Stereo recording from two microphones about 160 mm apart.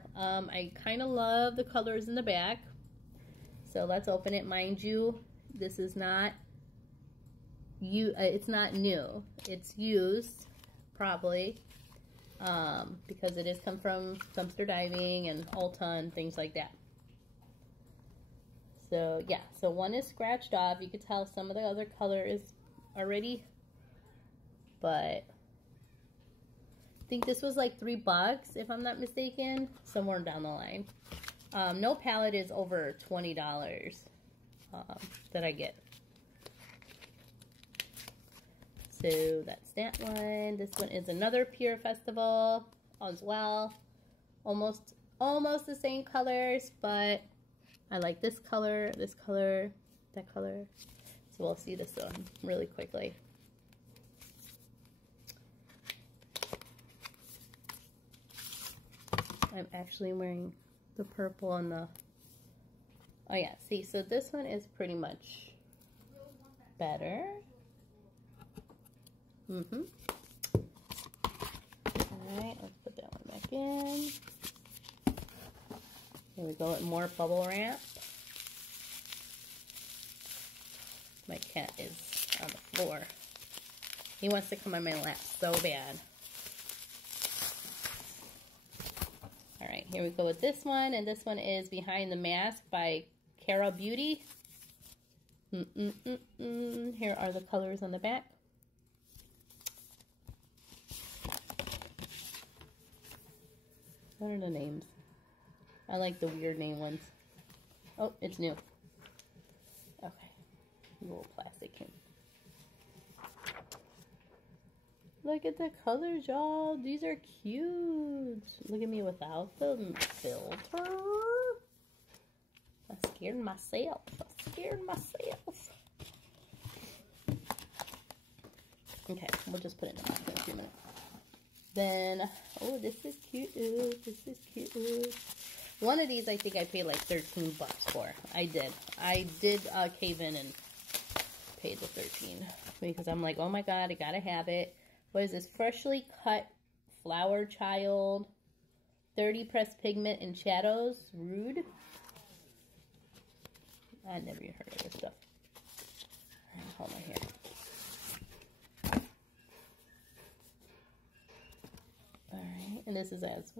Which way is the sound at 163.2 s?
30° right (ahead or behind).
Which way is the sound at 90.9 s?
20° right (ahead or behind).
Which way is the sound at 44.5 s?
15° right (ahead or behind).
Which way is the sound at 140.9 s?
5° left (ahead or behind).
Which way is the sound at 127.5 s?
20° left (ahead or behind).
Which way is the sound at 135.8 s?
20° right (ahead or behind).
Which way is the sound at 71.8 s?
15° right (ahead or behind).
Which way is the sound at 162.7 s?
25° right (ahead or behind).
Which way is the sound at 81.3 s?
5° right (ahead or behind).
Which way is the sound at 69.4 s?
15° right (ahead or behind).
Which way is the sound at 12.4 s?
25° right (ahead or behind).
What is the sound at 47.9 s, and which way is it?
A woman's voice, 20° right (ahead or behind).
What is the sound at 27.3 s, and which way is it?
A woman's voice, 15° right (ahead or behind).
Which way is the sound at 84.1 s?
15° right (ahead or behind).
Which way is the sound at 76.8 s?
10° right (ahead or behind).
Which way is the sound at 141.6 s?
15° right (ahead or behind).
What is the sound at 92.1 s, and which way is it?
Speech, 40° left (ahead or behind).